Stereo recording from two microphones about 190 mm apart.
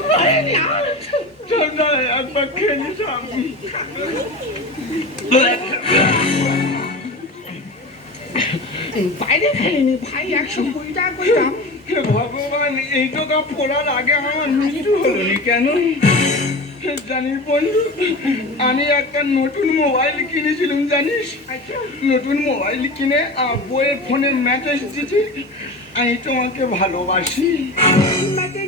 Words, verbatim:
একবার খেয়ে নিতাম। বাইরে ফেলিনি ভাই, একশো কুড়ি টাকা করতাম। ভগবান, এই টাকা পড়ার আগে আমার মৃত্যু হলো কেন জানিস বন্ধু? আমি একটা নতুন মোবাইল কিনেছিলাম জানিস। নতুন মোবাইল কিনে বইয়ের ফোনে মেসেজ দিয়েছি, আমি তোমাকে ভালোবাসি।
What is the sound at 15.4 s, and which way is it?
Music, 40° left (ahead or behind).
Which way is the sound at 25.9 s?
40° left (ahead or behind).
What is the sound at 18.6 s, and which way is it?
Speech, 30° left (ahead or behind).